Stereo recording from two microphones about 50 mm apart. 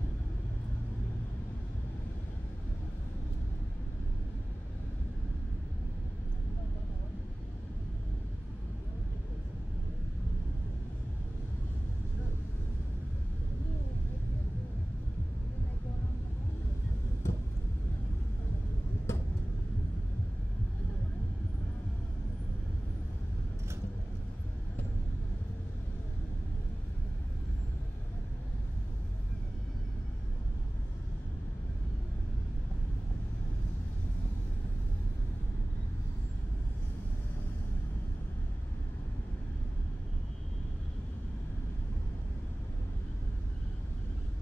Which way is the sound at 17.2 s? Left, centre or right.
Left.